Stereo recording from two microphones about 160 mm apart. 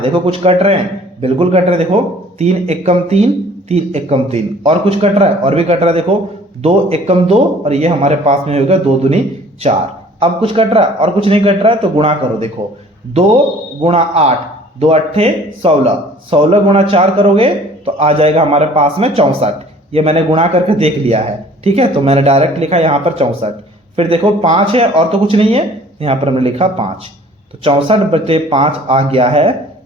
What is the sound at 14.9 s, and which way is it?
Speech, 40° right (ahead or behind).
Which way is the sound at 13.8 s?
40° right (ahead or behind).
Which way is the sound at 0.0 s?
35° right (ahead or behind).